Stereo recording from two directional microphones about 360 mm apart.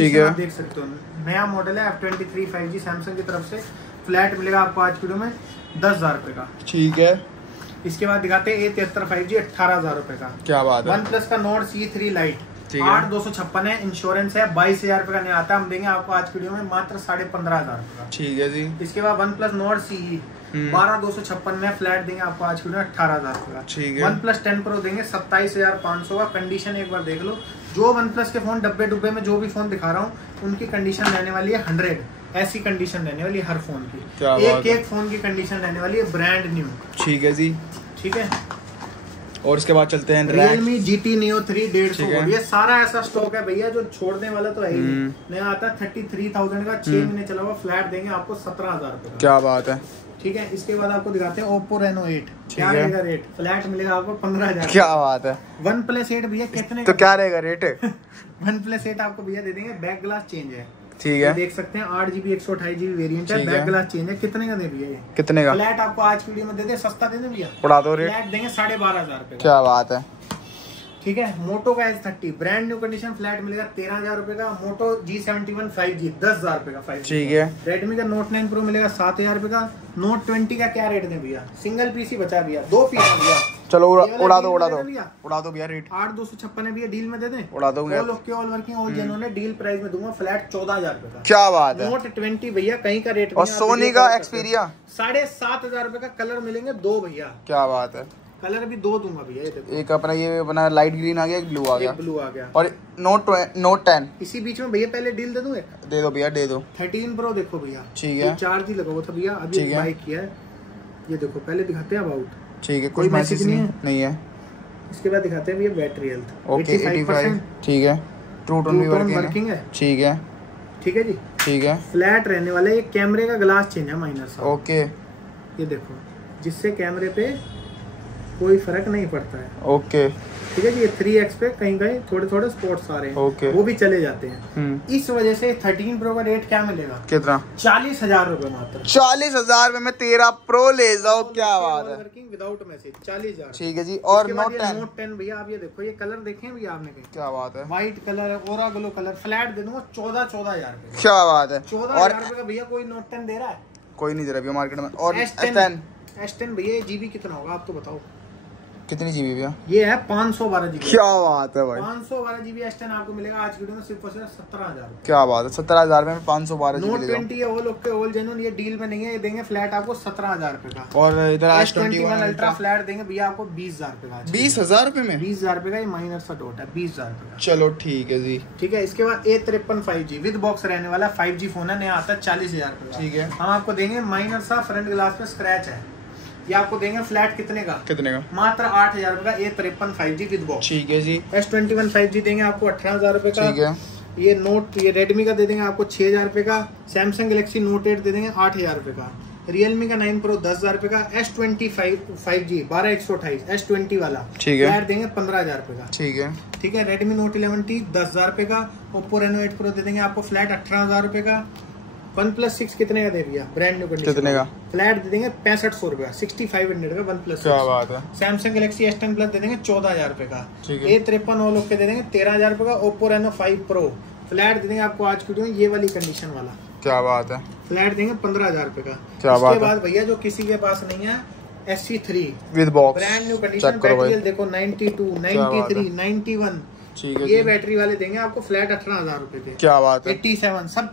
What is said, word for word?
ठीक है, आप देख सकते हो नया मॉडल है F twenty three five G Samsung की तरफ से, फ्लैट मिलेगा आपको आज की वीडियो में दस हजार रुपए का। ठीक है, इसके बाद दिखाते हैं ए तिहत्तर फाइव जी अठारह हजार रुपए का। क्या बात है। वन प्लस का नोट सी थ्री लाइट आठ दो सौ छप्पन है, इंश्योरेंस है, बाईस हजार रुपए का नहीं आता, हम देंगे आपको आज की वीडियो में मात्र साढ़े पंद्रह हजार रुपए का। ठीक है जी। इसके बाद वन प्लस नोट सी बारह दो सौ छप्पन में फ्लैट देंगे आपको आज की वीडियो में अठारह हजार रुपए का। ठीक है। वन प्लस टेन प्रो देंगे सत्ताईस हजार पाँच सौ का। कंडीशन एक बार देख लो, जो वन प्लस के फोन डब्बे डुब्बे में जो भी फोन दिखा रहा हूँ उनकी कंडीशन रहने वाली है हंड्रेड, ऐसी कंडीशन रहने वाली है हर फोन की, एक एक फोन की कंडीशन रहने वाली है ब्रांड न्यू। ठीक है जी। ठीक है, और इसके बाद चलते हैं Realme G T Neo three डेढ़ सौ। ये सारा ऐसा स्टॉक है भैया जो छोड़ने वाला तो है ही नया आता है थर्टी थ्री थाउजेंड का, छह महीने चला हुआ, फ्लैट देंगे आपको सत्रह हजार रुपए। क्या बात है। ठीक है, इसके बाद आपको दिखाते हैं Oppo Reno एट। क्या रहेगा रेट, फ्लैट मिलेगा आपको पंद्रह हजार। क्या बात है। वन प्लस एट भैया कितने तो क्या रहेगा रेट वन प्लस एट आपको भैया दे देंगे, बैक ग्लास चेंज है। ठीक है, देख सकते हैं आठ जीबी एक सौ अठाईस जीबी वेरियंट है, बैक ग्लास चेंज है। कितने का दे भैया ये, कितने का फ्लैट आपको आज वीडियो में दे दे, सस्ता दे दे भैया, उड़ा दो रेट, फ्लैट देंगे साढ़े बारह हजार रुपए। क्या बात है। ठीक है, मोटो का S thirty brand new condition, flat मिलेगा तेरह हजार रुपए का। मोटो जी सेवेंटी वन फाइव जी दस हजार रुपए का फाइव। ठीक है। रेडमी का नोट नाइन प्रो मिलेगा सात हजार रुपए का। नोट ट्वेंटी का क्या रेट दे भैया, सिंगल पीस ही बचा भैया, दो पीस भैया, चलो उड़ा दो उड़ा दो उड़ा दो भैया, रेट आठ दो सौ छप्पन है भैया, डील में दे दें, उड़ा दो भैया, okay all working all genuine है, डील प्राइस में दूंगा, फ्लैट चौदह हजार रुपए का। क्या बात है। नोट ट्वेंटी भैया कहीं का रेट, और सोनी का एक्सपीरिया साढ़े सात हजार रुपए का, कलर मिलेंगे दो भैया। क्या बात है, कलर भी दो दूंगा भैया, ये देखो, एक अपना ये अपना लाइट ग्रीन आ गया, एक ब्लू आ गया, ब्लू आ गया, और नोट नोट टेन इसी बीच में भैया, पहले डील दे दूं, दे दो भैया दे दो। थर्टीन प्रो देखो भैया, ठीक है, चार्ज ही लगा हुआ था भैया, अभी बाई किया है, ये देखो पहले दिखाते हैं अबाउट। ठीक है, कोई मैसेज नहीं है नहीं है। इसके बाद दिखाते हैं भैया बैटरी हेल्थ, ओके पचासी। ठीक है, ट्रू टोन वर्किंग है। ठीक है ठीक है जी। ठीक है, फ्लैट रहने वाला, ये कैमरे का ग्लास चेंज है माइनस, ओके, ये देखो, जिससे कैमरे पे कोई फर्क नहीं पड़ता है। ओके ठीक है जी। ये थ्री एक्स पे कहीं कहीं थोड़े थोड़े स्पॉट्स आ रहे हैं, ओके, वो भी चले जाते हैं। इस वजह से थर्टीन प्रो का रेट क्या मिलेगा, कितना, चालीस हजार रूपए मात्र। चालीस हजार रूपए में तेरह प्रो ले जाओ। क्या बात है, वर्किंग विदाउट मैसेज, चालीस हजार। ठीक है जी। और नोट टेन नोट टेन भैया, आप ये देखो, ये कलर देखे भैया आपने, क्या बात है, व्हाइट कलर, ओरा ग्लो कलर, फ्लैट दे दूंगा चौदह चौदह हजार रूपए। क्या बात है, चौदह हजार रूपए का भैया कोई नोट टेन दे रहा है, कोई नहीं दे रहा मार्केट में। और एस टेन एस टेन भैया जीबी कितना होगा आप तो बताओ, कितनी जीबी भैया, ये है पाँच सौ बारह जीबी। क्या बात है भाई, पाँच सौ बारह जीबी एस टेन आपको मिलेगा आज वीडियो में सिर्फ सत्रह हजार। क्या बात है, सत्रह हजार में पाँच सौ बारह जीबी। नोट ट्वेंटी है ऑल ओके ऑल जेन्युइन, ये डील में नहीं है, ये देंगे फ्लैट आपको सत्रह हजार रुपए का। और इधर S twenty one ultra flat देंगे भैया आपको बीस हजार रुपए का। बीस हजार रुपए में, बीस हजार रुपए का, ये माइनर सा डॉट है, बीस हजार रुपए का। चलो ठीक है जी। ठीक है, इसके बाद ए तिरपन फाइव जी विद बॉक्स रहने वाला फाइव जी फोन है, नया आता है चालीस हजार रुपए। ठीक है, हम आपको देंगे, माइनर सा फ्रंट ग्लास पे स्क्रैच है, ये आपको देंगे फ्लैट कितने का, कितने का, मात्र आठ हजार रुपए का। ए तिरपन फाइव जी विद बॉक्स। ठीक है जी। S twenty one five G देंगे आपको अठारह हजार रुपए का। ठीक है, ये नोट ये रेडमी का दे देंगे आपको छह हजार रुपए का। सैमसंग गैलेक्सी नोट एट दे देंगे आठ हजार रुपए का। रियलमी का नाइन प्रो दस हजार रुपए का। S twenty five five G बारह एक सौ अठाईस एस ट्वेंटी वाला, ठीक है, देंगे पंद्रह हजार रुपए का। ठीक है ठीक है। रेडमी नोट इलेवन टी दस हजार रुपए का। ओप्पो रेनो एट प्रो दे देंगे आपको फ्लैट अठारह हजार रुपए का। वन प्लस सिक्स कितने का दे भैया, ब्रांड न्यू कंडीशन, कितने का, फ्लैट दे देंगे पैंसठ सौ रुपया, सिक्सटी फाइव हंड्रेड का वन प्लस। क्या बात है। Samsung Galaxy S ten plus दे देंगे चौदह हजार रुपए का। ए तिरपन ऑल ओके दे देंगे तेरह हजार रुपए का। Oppo Reno five pro flat दे देंगे आपको आज की वीडियो ये वाली कंडीशन वाला। क्या बात है, फ्लैट देंगे पंद्रह हजार रुपए का। क्या बात है। उसके बाद भैया जो किसी के पास नहीं है, S C three with box brand new condition, battery देखो ninety two, ninety three, ninety one, ये बैटरी वाले देंगे आपको फ्लैट अठारह हजार रुपए के। क्या बात है। एट्टी सेवन सब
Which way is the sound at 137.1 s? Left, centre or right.
Centre.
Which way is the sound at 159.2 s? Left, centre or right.
Centre.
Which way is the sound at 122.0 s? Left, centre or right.
Centre.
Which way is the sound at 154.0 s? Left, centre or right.
Centre.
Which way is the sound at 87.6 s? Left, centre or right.
Centre.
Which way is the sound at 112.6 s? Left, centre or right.
Centre.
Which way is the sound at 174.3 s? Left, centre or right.
Centre.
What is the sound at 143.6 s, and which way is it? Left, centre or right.
A man's voice, centre.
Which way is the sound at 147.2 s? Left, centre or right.
Centre.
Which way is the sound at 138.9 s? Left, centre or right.
Centre.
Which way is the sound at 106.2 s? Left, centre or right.
Centre.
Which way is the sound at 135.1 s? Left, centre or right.
Centre.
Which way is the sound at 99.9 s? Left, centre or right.
Centre.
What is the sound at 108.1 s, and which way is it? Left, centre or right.
A man's voice, centre.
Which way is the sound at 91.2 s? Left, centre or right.
Centre.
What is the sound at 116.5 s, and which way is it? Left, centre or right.
Speech, centre.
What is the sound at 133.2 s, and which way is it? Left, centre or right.
Speech, centre.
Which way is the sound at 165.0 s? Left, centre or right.
Centre.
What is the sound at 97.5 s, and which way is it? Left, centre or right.
Speech, centre.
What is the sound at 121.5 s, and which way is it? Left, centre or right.
Speech, centre.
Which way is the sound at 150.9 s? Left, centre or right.
Centre.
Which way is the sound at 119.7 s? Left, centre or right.
Centre.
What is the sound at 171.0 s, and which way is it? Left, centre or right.
Speech, centre.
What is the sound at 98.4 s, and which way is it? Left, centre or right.
A man's voice, left.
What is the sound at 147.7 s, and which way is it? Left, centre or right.
A man's voice, centre.